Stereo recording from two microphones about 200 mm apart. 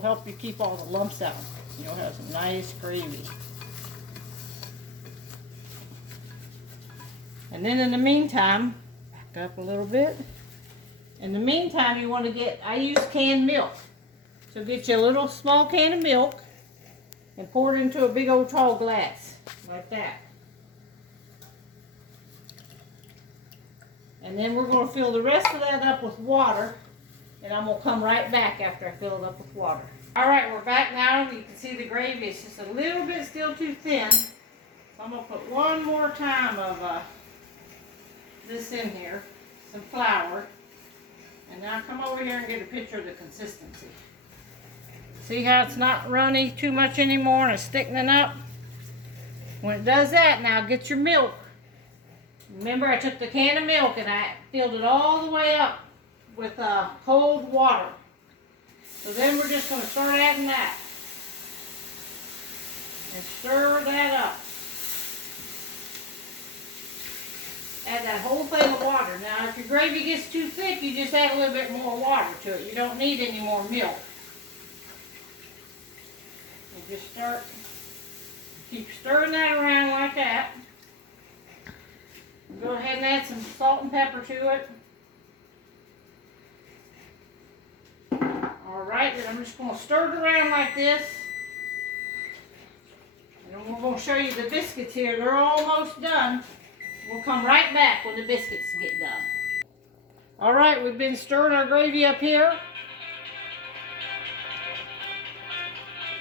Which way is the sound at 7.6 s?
30° right (ahead or behind).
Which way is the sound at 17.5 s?
25° right (ahead or behind).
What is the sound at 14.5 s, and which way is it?
Speech, 25° right (ahead or behind).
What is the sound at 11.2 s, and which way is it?
Speech, 30° right (ahead or behind).